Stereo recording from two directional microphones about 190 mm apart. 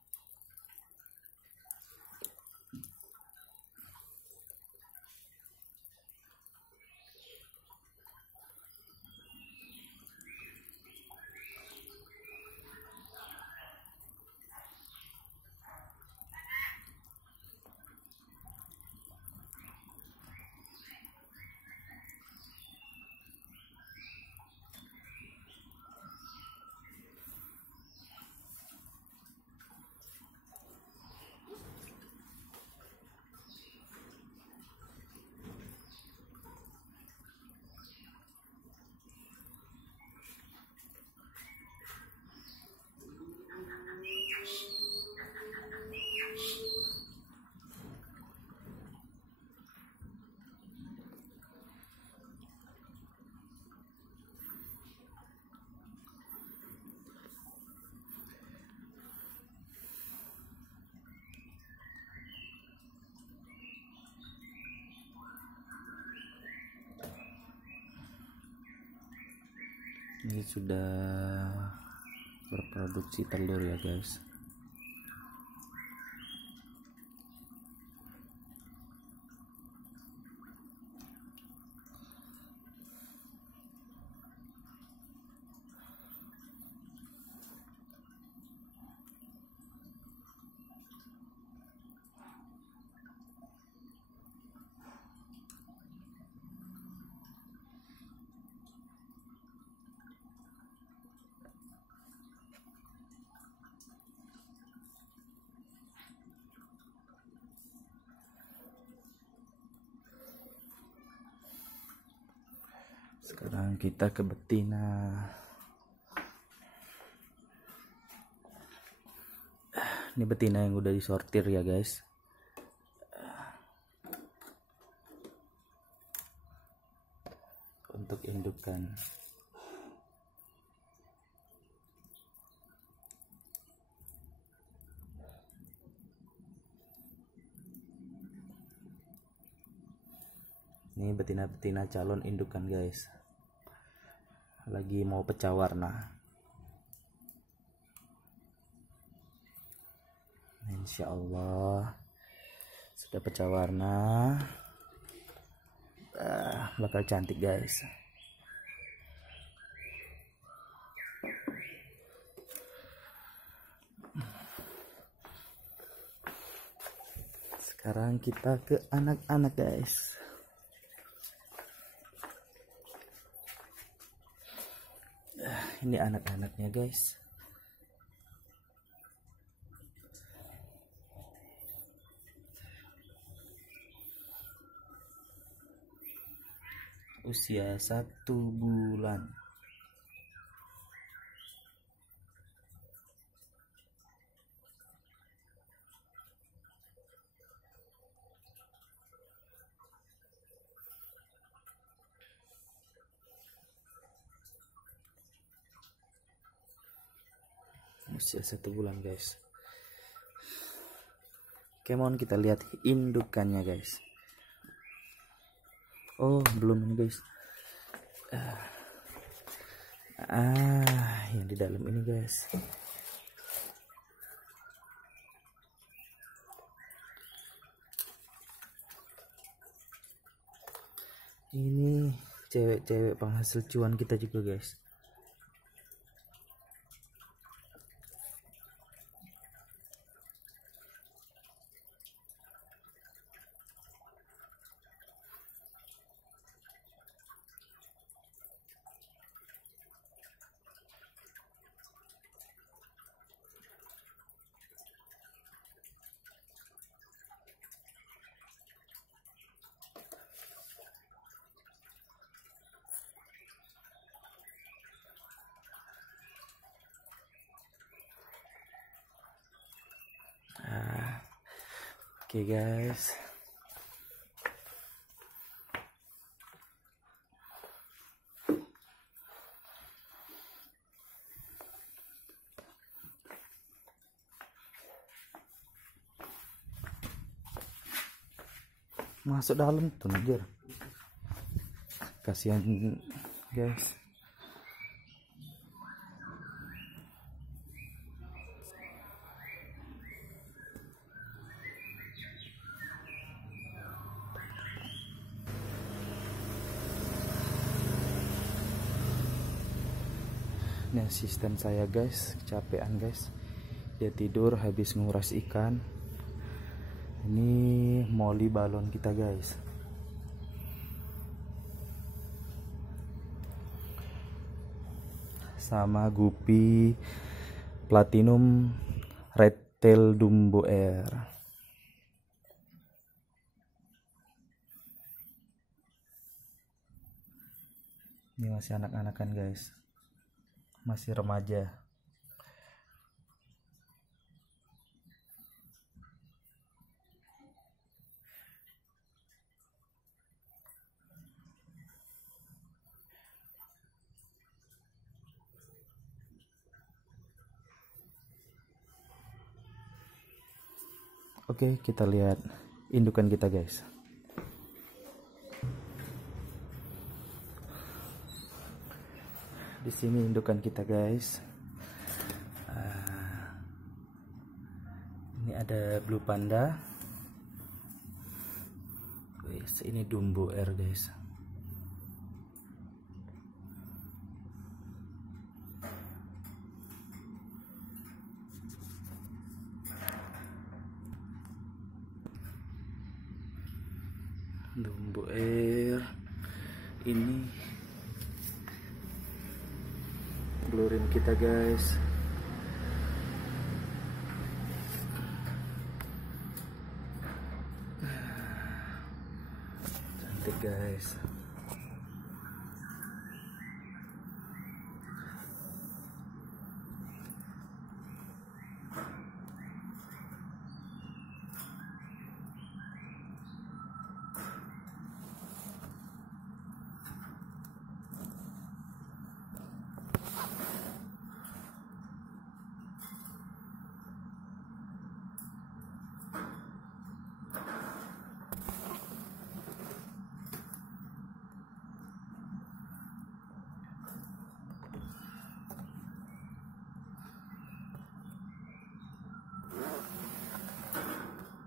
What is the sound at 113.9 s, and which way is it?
Speech, 5° right (ahead or behind).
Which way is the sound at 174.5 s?
5° left (ahead or behind).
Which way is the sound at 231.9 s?
20° right (ahead or behind).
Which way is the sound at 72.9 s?
20° right (ahead or behind).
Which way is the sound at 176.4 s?
25° right (ahead or behind).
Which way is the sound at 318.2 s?
10° right (ahead or behind).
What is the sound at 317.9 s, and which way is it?
Speech, 25° right (ahead or behind).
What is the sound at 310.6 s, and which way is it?
Speech, centre (ahead or behind).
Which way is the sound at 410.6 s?
Centre (ahead or behind).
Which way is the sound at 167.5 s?
10° right (ahead or behind).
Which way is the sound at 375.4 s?
10° left (ahead or behind).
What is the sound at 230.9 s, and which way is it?
Coin, 20° right (ahead or behind).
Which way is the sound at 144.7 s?
15° right (ahead or behind).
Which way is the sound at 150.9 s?
10° right (ahead or behind).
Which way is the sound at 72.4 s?
20° right (ahead or behind).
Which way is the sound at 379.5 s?
5° right (ahead or behind).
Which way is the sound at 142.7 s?
15° right (ahead or behind).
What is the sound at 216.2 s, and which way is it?
Speech, 15° right (ahead or behind).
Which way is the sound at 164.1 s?
10° right (ahead or behind).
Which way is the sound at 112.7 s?
20° right (ahead or behind).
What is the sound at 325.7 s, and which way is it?
Speech, centre (ahead or behind).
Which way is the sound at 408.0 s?
Centre (ahead or behind).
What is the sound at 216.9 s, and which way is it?
Speech, centre (ahead or behind).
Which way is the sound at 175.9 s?
15° right (ahead or behind).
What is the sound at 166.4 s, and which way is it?
Music, 10° right (ahead or behind).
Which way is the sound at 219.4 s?
Centre (ahead or behind).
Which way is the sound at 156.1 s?
10° right (ahead or behind).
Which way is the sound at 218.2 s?
10° left (ahead or behind).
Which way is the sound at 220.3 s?
10° right (ahead or behind).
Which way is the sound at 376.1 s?
5° left (ahead or behind).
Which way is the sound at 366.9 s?
Centre (ahead or behind).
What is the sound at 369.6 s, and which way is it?
Speech, 10° right (ahead or behind).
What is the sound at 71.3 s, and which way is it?
Music, 20° right (ahead or behind).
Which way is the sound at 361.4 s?
15° right (ahead or behind).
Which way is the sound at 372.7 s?
5° left (ahead or behind).